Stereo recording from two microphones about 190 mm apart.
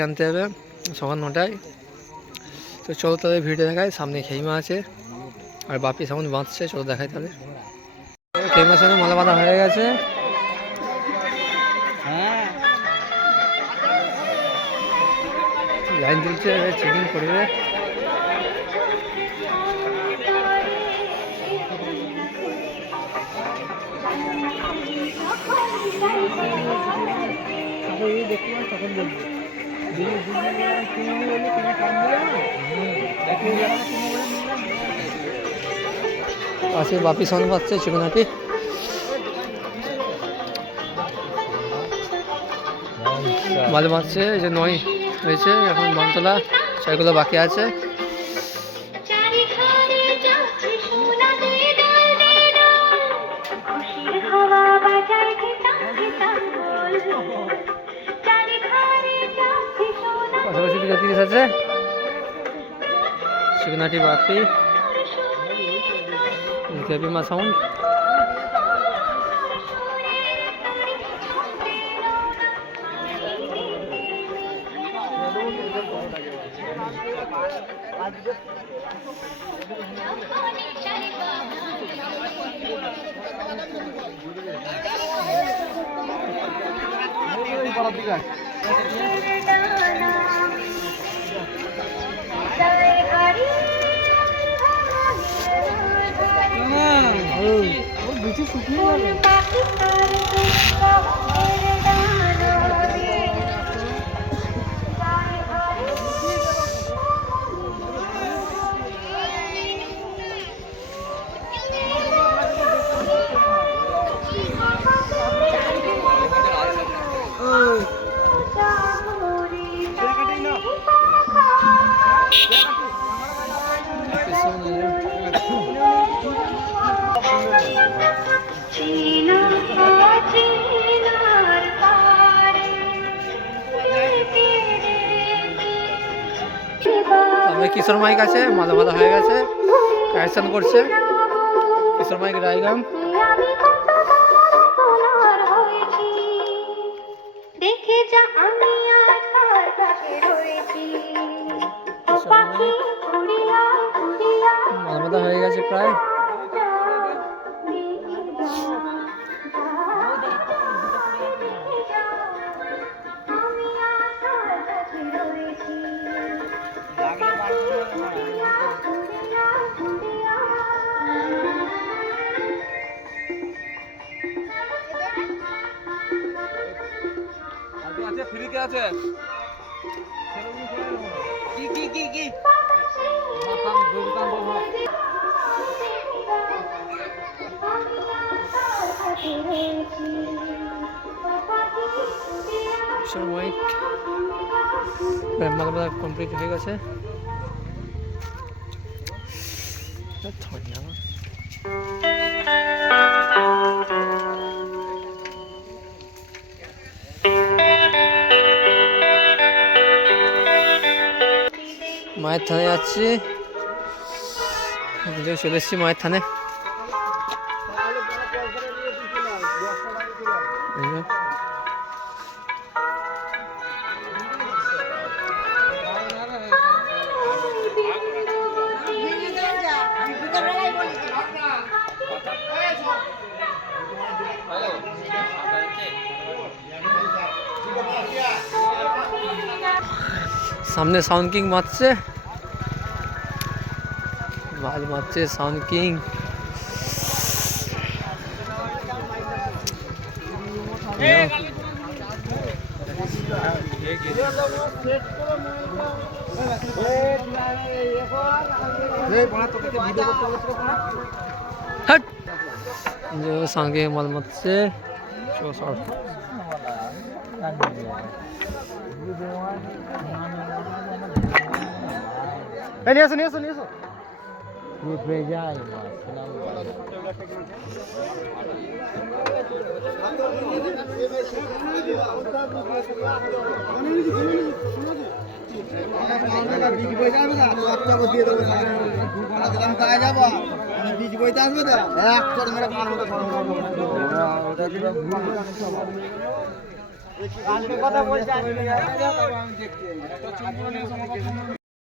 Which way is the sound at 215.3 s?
10° right (ahead or behind).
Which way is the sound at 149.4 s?
35° left (ahead or behind).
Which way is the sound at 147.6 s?
40° left (ahead or behind).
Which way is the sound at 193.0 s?
5° right (ahead or behind).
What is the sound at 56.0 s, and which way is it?
Music, 60° right (ahead or behind).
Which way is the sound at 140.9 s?
5° left (ahead or behind).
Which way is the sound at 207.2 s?
40° left (ahead or behind).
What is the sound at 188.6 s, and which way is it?
Music, 10° right (ahead or behind).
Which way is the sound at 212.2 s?
15° right (ahead or behind).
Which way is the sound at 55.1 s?
35° right (ahead or behind).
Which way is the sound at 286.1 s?
50° left (ahead or behind).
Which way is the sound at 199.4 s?
10° right (ahead or behind).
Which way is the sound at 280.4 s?
30° left (ahead or behind).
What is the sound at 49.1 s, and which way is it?
Music, 60° right (ahead or behind).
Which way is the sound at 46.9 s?
15° right (ahead or behind).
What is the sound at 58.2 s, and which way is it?
Music, 60° right (ahead or behind).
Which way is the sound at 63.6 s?
25° right (ahead or behind).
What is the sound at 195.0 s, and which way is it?
Music, 15° right (ahead or behind).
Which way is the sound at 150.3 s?
45° left (ahead or behind).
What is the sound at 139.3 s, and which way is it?
Howl, 15° right (ahead or behind).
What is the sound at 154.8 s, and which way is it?
Music, 20° right (ahead or behind).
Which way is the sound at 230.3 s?
10° right (ahead or behind).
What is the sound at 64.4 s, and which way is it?
Music, 65° right (ahead or behind).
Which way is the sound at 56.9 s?
70° right (ahead or behind).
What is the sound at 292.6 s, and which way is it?
A man's voice, 5° left (ahead or behind).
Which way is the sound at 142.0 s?
15° right (ahead or behind).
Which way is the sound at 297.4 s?
45° right (ahead or behind).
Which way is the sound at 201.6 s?
25° right (ahead or behind).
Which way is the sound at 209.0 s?
45° left (ahead or behind).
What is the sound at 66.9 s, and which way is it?
Speech, 30° right (ahead or behind).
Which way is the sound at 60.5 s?
10° right (ahead or behind).